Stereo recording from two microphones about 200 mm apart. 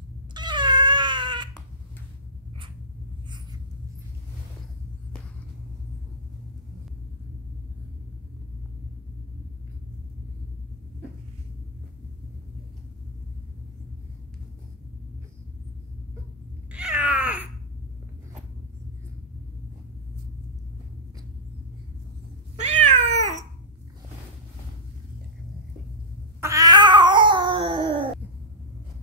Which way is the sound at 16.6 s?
5° right (ahead or behind).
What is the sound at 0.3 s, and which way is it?
Cat, 20° right (ahead or behind).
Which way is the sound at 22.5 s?
35° right (ahead or behind).